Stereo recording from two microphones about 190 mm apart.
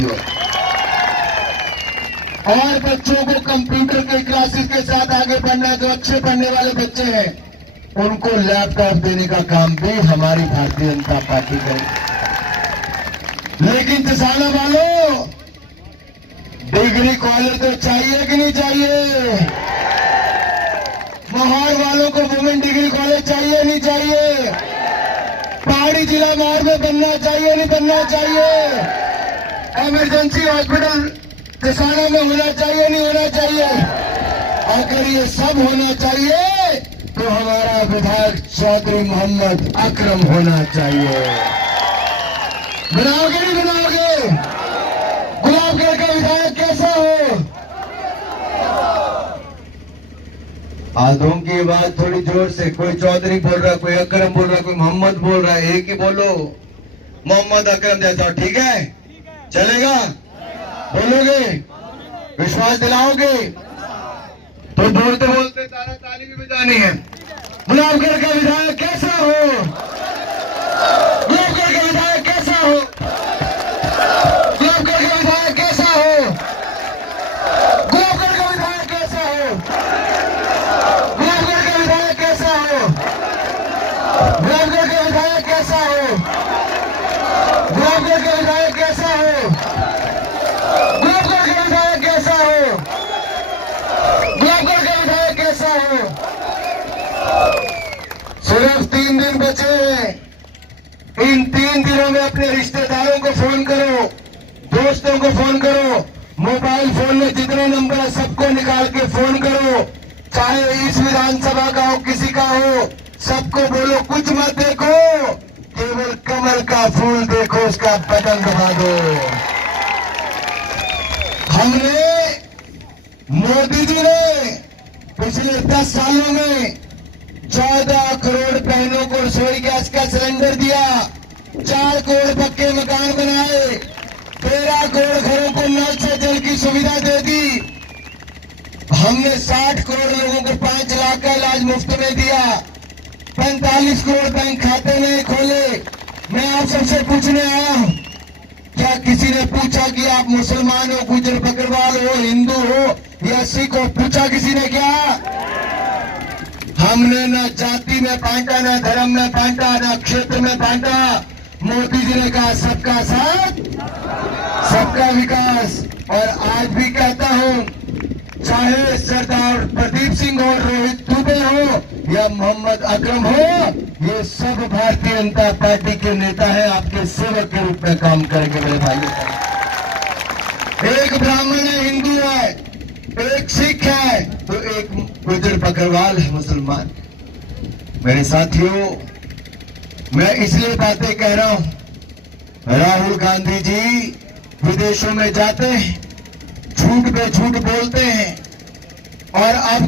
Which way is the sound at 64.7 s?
35° left (ahead or behind).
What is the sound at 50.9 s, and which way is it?
A man's voice, 40° left (ahead or behind).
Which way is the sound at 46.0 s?
40° left (ahead or behind).